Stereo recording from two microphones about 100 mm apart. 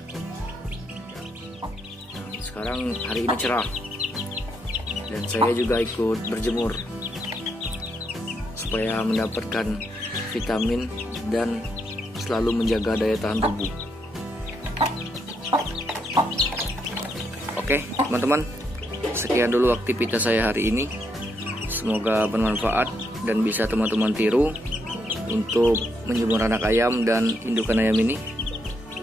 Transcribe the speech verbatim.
Sekarang hari ini cerah dan saya juga ikut berjemur supaya mendapatkan vitamin dan selalu menjaga daya tahan tubuh. Oke teman-teman, sekian dulu aktivitas saya hari ini. Semoga bermanfaat dan bisa teman-teman tiru untuk menjemur anak ayam dan indukan ayam ini.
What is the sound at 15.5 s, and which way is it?
Chicken, 55° right (ahead or behind).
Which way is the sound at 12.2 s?
Centre (ahead or behind).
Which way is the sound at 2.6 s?
5° left (ahead or behind).